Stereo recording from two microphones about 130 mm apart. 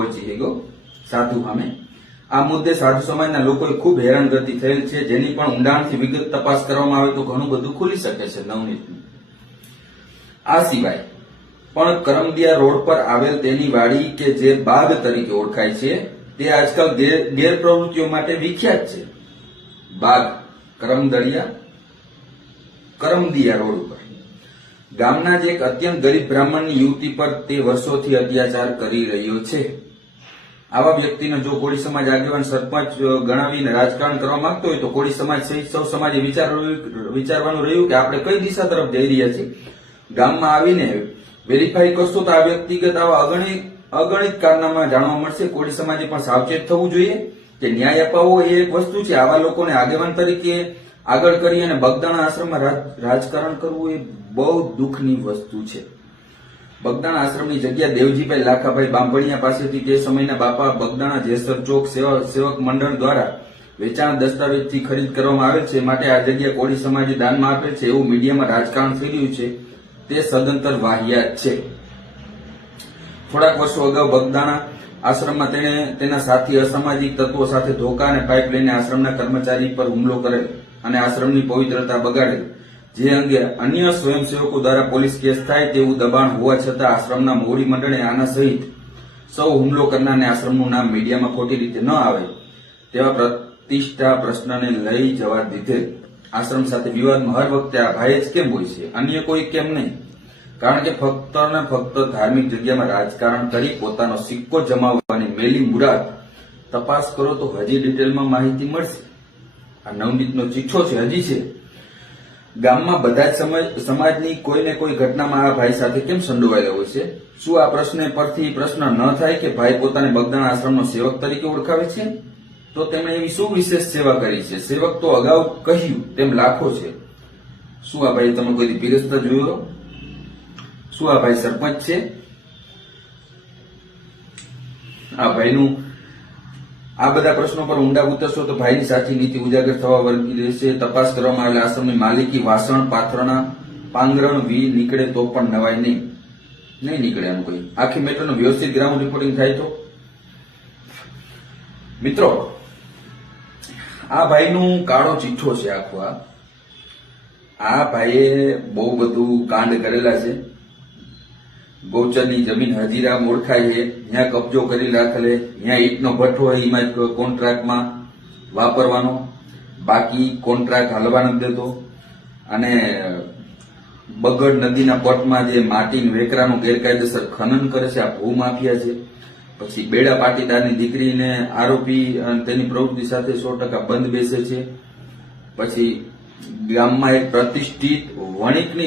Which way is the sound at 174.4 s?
20° right (ahead or behind).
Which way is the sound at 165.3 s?
20° right (ahead or behind).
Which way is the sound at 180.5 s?
15° right (ahead or behind).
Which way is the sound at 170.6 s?
15° right (ahead or behind).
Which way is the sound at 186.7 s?
20° right (ahead or behind).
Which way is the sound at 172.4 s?
20° right (ahead or behind).